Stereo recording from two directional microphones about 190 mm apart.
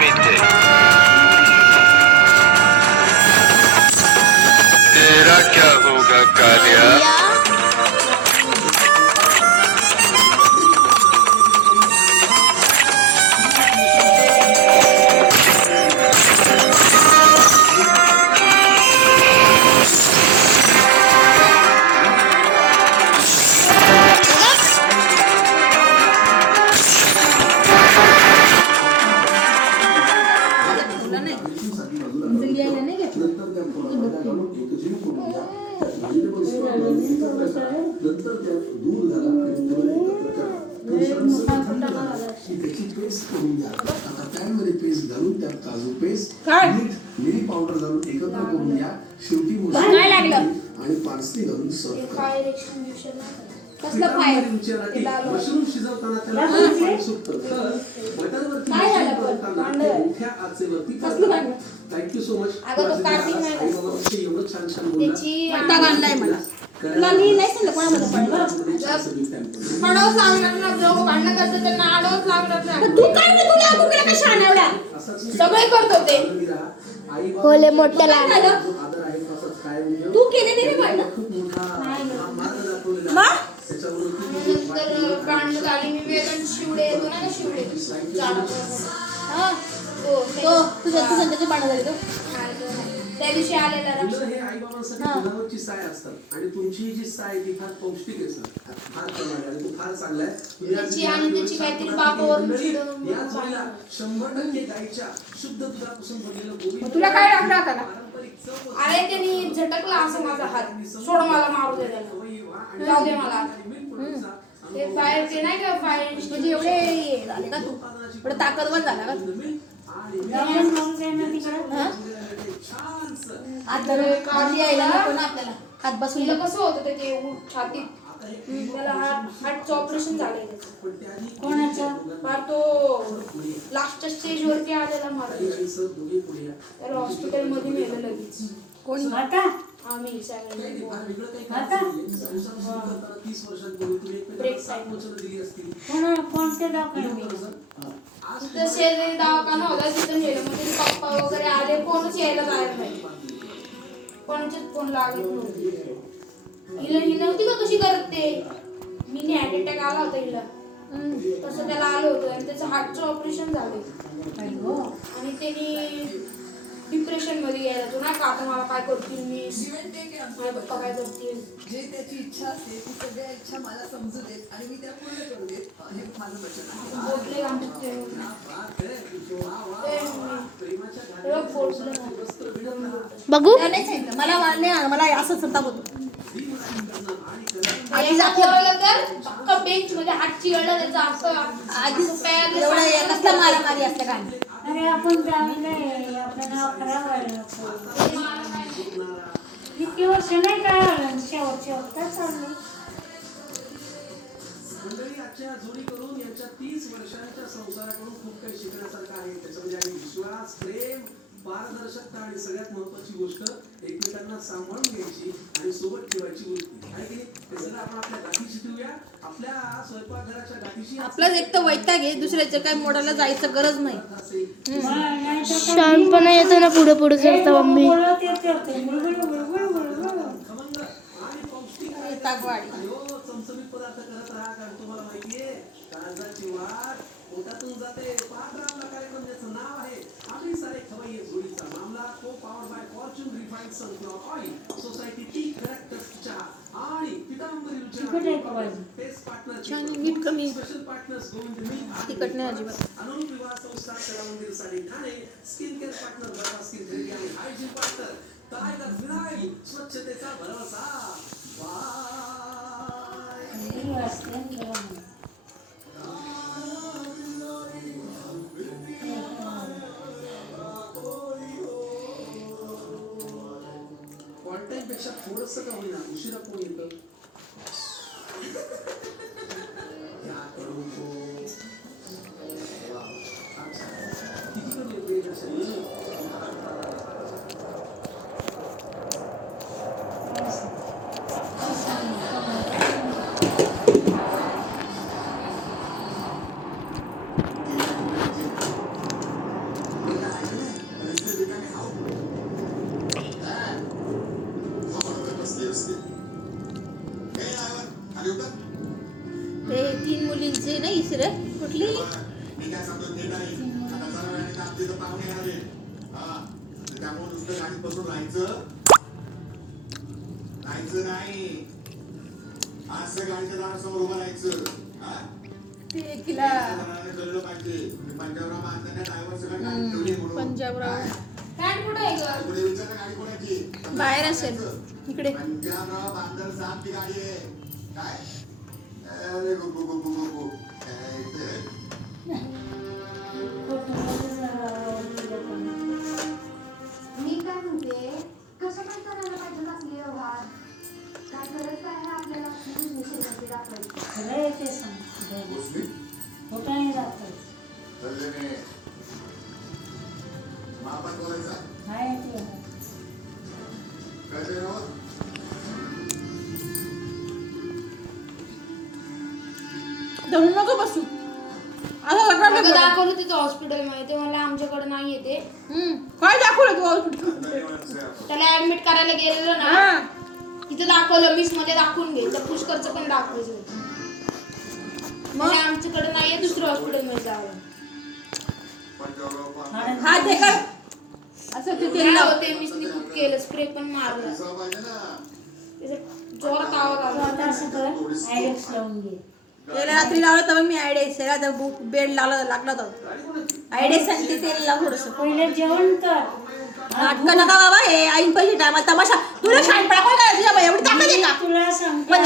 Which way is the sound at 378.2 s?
35° left (ahead or behind).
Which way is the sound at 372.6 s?
35° left (ahead or behind).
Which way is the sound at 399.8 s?
5° right (ahead or behind).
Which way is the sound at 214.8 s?
Centre (ahead or behind).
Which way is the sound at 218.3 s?
5° left (ahead or behind).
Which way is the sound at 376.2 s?
Centre (ahead or behind).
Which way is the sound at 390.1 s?
10° right (ahead or behind).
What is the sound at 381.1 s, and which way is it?
A woman's voice, 30° left (ahead or behind).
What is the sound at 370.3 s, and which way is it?
A woman's voice, centre (ahead or behind).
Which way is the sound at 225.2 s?
Centre (ahead or behind).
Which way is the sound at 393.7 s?
40° left (ahead or behind).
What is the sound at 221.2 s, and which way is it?
A woman's voice, 30° right (ahead or behind).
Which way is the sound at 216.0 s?
5° left (ahead or behind).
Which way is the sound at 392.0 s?
35° left (ahead or behind).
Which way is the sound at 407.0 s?
10° right (ahead or behind).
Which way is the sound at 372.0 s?
Centre (ahead or behind).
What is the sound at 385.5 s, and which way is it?
A woman's voice, 35° left (ahead or behind).